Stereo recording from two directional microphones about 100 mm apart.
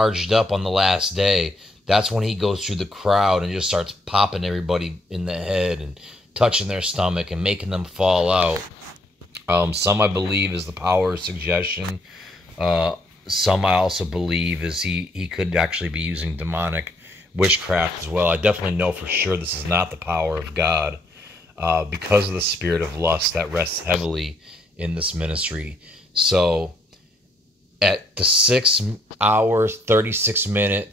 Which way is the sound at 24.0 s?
Centre (ahead or behind).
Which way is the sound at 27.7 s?
5° right (ahead or behind).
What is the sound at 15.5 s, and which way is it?
Speech, 10° right (ahead or behind).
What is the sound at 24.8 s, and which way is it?
Speech, 10° right (ahead or behind).